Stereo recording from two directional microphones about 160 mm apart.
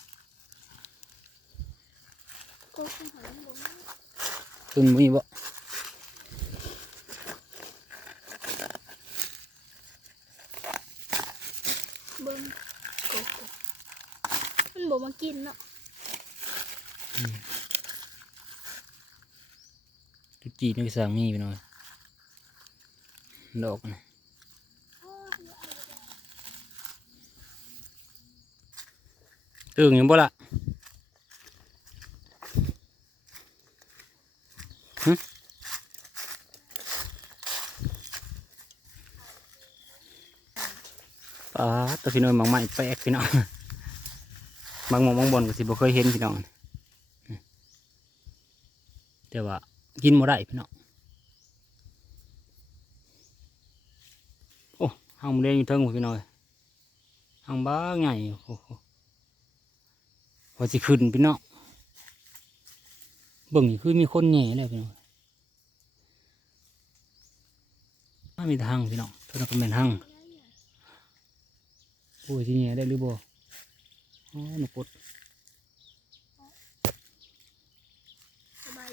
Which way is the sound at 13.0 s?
40° right (ahead or behind).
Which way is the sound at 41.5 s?
10° right (ahead or behind).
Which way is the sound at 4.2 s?
10° right (ahead or behind).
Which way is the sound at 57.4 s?
Centre (ahead or behind).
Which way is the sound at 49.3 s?
5° right (ahead or behind).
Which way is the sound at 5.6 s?
5° right (ahead or behind).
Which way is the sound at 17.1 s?
35° right (ahead or behind).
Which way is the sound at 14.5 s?
45° right (ahead or behind).